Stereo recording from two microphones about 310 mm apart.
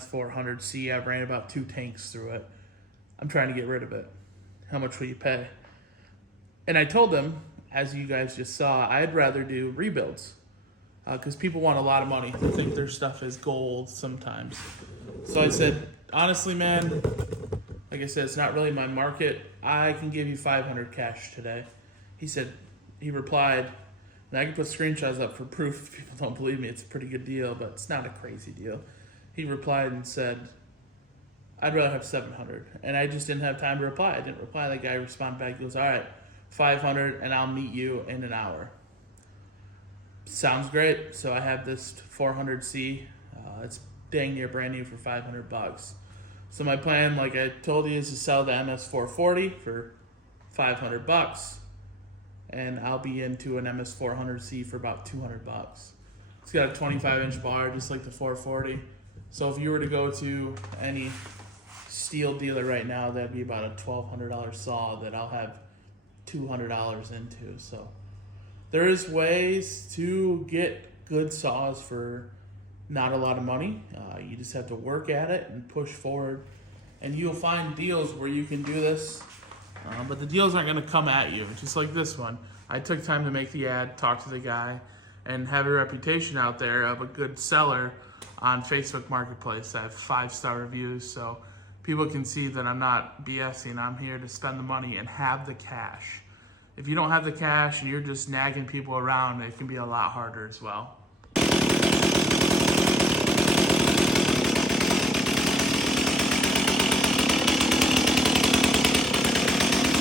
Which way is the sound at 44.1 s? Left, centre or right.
Right.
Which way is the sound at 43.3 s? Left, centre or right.
Right.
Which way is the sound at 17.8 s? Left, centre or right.
Right.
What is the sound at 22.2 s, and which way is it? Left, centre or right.
A man's voice, right.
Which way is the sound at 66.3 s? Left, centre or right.
Right.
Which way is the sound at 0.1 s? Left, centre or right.
Right.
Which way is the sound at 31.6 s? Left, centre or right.
Right.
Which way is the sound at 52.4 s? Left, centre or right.
Right.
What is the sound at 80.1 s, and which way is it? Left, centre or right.
A man's voice, centre.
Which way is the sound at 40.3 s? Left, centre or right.
Right.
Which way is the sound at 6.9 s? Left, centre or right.
Right.